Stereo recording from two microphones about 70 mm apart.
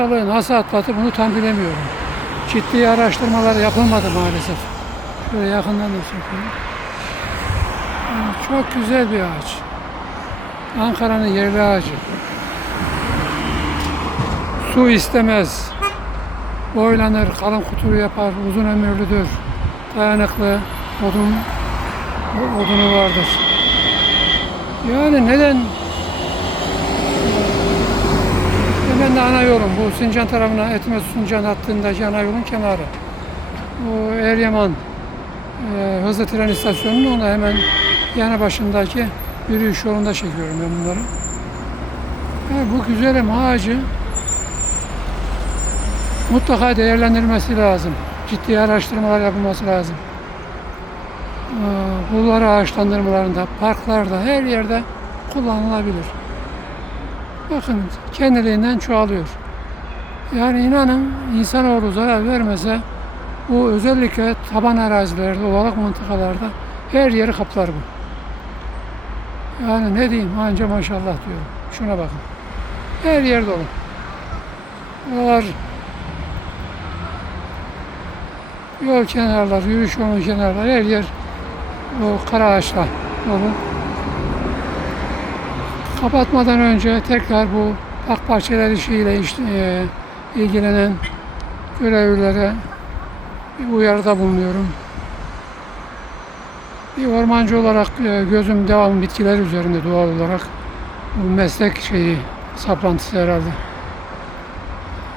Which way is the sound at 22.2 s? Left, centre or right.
Right.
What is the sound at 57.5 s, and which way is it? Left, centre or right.
Speech, centre.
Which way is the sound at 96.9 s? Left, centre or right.
Centre.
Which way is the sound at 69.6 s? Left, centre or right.
Right.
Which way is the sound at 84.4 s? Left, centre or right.
Left.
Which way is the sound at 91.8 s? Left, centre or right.
Centre.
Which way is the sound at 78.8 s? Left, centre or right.
Centre.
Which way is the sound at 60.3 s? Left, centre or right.
Right.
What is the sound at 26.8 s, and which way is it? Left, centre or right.
Vehicle, left.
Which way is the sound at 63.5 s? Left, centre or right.
Right.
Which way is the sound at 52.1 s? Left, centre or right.
Centre.